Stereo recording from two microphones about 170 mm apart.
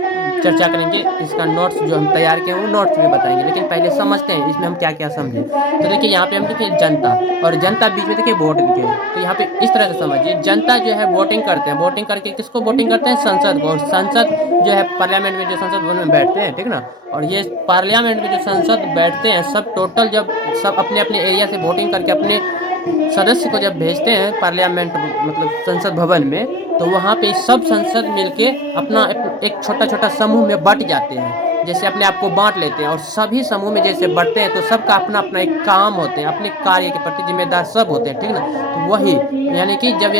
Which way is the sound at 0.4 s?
25° right (ahead or behind).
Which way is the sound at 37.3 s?
20° right (ahead or behind).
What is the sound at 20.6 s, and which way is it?
A woman's voice, 20° right (ahead or behind).